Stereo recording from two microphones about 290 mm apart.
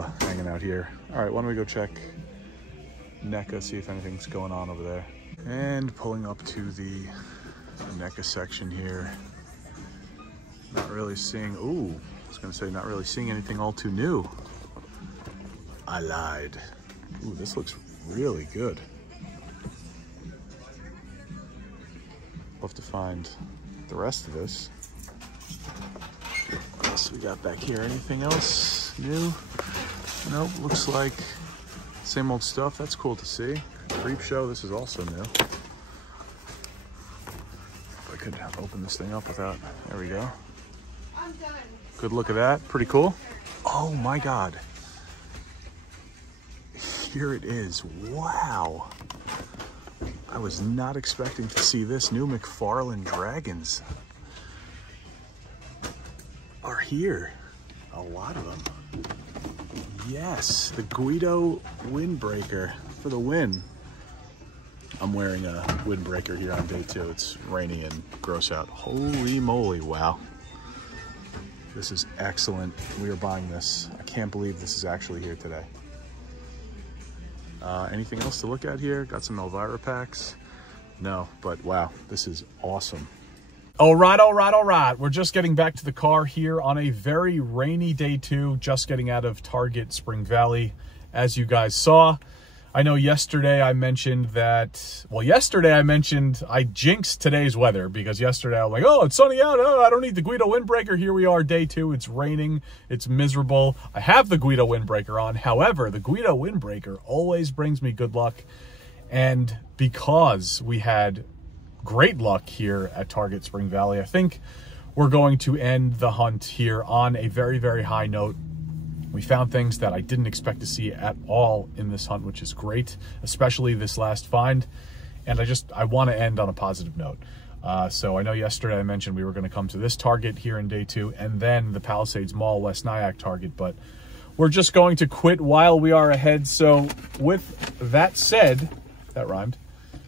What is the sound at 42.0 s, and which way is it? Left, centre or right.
Speech, centre.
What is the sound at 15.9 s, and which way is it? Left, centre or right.
Speech, centre.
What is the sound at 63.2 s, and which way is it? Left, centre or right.
Speech, centre.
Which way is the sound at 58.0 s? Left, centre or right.
Right.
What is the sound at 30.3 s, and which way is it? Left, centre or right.
Speech, centre.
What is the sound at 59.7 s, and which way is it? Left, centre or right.
Speech, centre.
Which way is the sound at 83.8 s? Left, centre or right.
Centre.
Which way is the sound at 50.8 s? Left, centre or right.
Centre.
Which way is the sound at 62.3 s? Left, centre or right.
Right.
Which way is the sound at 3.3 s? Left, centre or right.
Centre.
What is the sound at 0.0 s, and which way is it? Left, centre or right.
Speech, centre.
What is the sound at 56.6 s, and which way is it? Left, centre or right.
Music, centre.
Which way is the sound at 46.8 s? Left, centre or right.
Centre.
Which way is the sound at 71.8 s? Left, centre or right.
Centre.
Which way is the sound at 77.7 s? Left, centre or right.
Centre.